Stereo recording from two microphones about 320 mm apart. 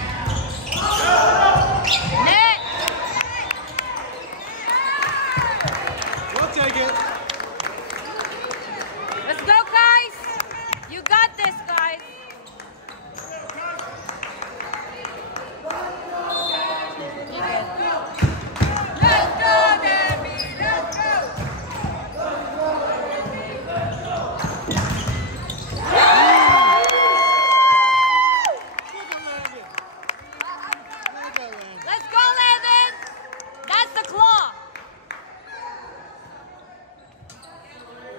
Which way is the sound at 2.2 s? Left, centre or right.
Left.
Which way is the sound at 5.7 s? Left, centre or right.
Centre.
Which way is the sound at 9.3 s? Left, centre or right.
Left.